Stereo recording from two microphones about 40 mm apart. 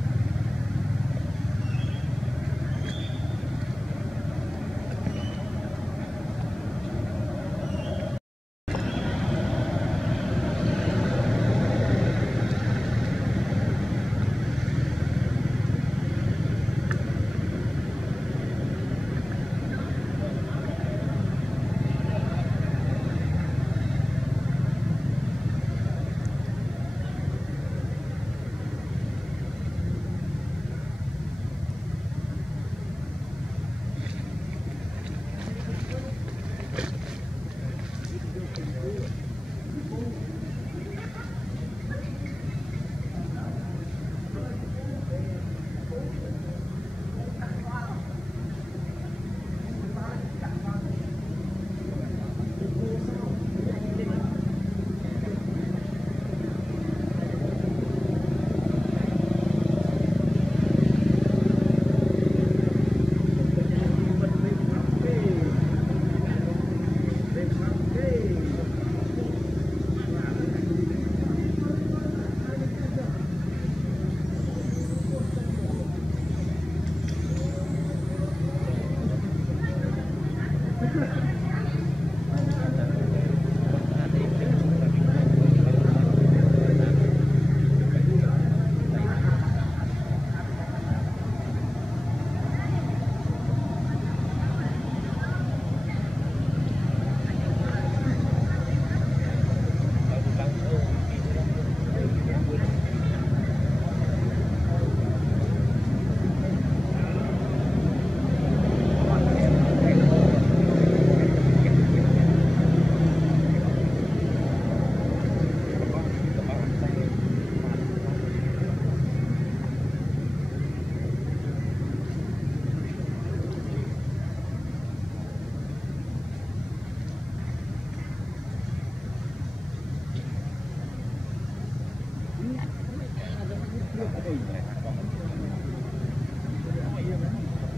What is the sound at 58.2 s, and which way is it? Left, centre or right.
Vehicle, centre.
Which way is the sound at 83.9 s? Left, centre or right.
Centre.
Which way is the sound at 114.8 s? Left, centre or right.
Centre.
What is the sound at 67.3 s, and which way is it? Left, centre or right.
Vehicle, centre.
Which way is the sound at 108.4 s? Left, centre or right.
Centre.